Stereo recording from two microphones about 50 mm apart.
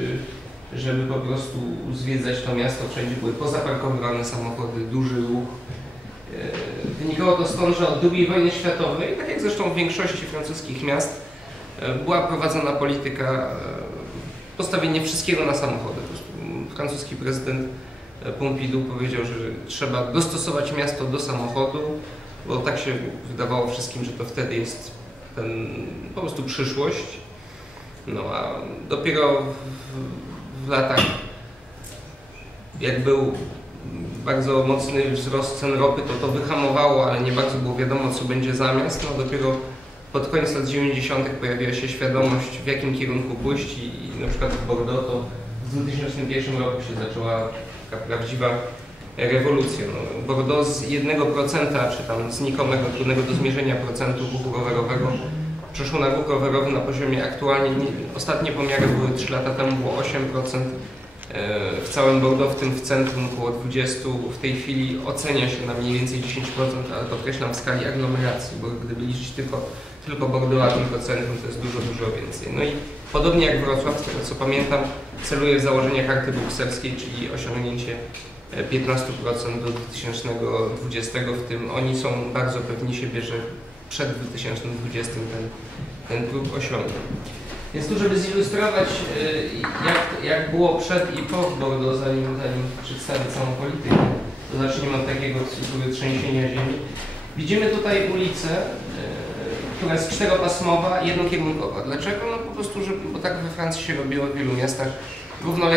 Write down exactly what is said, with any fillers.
żeby po prostu zwiedzać to miasto. Wszędzie były pozaparkowywane samochody, duży ruch. Wynikało to stąd, że od drugiej wojny światowej, tak jak zresztą w większości francuskich miast, była prowadzona polityka postawienia wszystkiego na samochody. Francuski prezydent Pompidou powiedział, że trzeba dostosować miasto do samochodu, bo tak się wydawało wszystkim, że to wtedy jest ten, po prostu przyszłość. No a dopiero w, w latach, jak był bardzo mocny wzrost cen ropy, to to wyhamowało, ale nie bardzo było wiadomo, co będzie zamiast. No dopiero pod koniec lat dziewięćdziesiątych pojawiła się świadomość, w jakim kierunku pójść i, i na przykład w Bordeaux to w dwa tysiące pierwszym roku się zaczęła taka prawdziwa rewolucja. No, Bordeaux z jednego procenta, czy tam znikomego, trudnego do zmierzenia procentu ruchu rowerowego przeszło na ruch rowerowy na poziomie aktualnie, nie, ostatnie pomiary były trzy lata temu, było osiem procent. W całym Bordeaux, w tym w centrum około dwadzieścia procent, w tej chwili ocenia się na mniej więcej dziesięć procent, ale podkreślam w skali aglomeracji, bo gdyby liczyć tylko, tylko Bordeaux, a tylko centrum, to jest dużo, dużo więcej. No i podobnie jak Wrocław, z tego co pamiętam, celuje w założenie karty brukselskiej, czyli osiągnięcie piętnaście procent do dwa tysiące dwudziestego, w tym oni są bardzo pewni siebie, że przed dwa tysiące dwudziestym ten, ten próg osiągną. Więc tu, żeby zilustrować, jak, jak było przed i po Bordeaux, zanim, zanim przedstawię całą politykę, to zacznijmy od takiego cyklu trzęsienia ziemi. Widzimy tutaj ulicę, która jest czteropasmowa, jednokierunkowa. Dlaczego? No po prostu, że, bo tak we Francji się robiło w wielu miastach, równolegle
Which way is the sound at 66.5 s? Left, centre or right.
Centre.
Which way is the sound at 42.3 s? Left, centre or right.
Centre.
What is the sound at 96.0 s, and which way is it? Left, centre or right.
A man's voice, centre.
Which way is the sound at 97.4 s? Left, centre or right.
Centre.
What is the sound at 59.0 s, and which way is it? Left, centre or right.
A man's voice, centre.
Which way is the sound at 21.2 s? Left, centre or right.
Centre.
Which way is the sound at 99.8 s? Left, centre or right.
Centre.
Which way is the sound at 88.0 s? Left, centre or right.
Centre.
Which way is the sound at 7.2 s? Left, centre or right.
Centre.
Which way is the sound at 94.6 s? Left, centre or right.
Centre.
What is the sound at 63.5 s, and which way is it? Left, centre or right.
A man's voice, centre.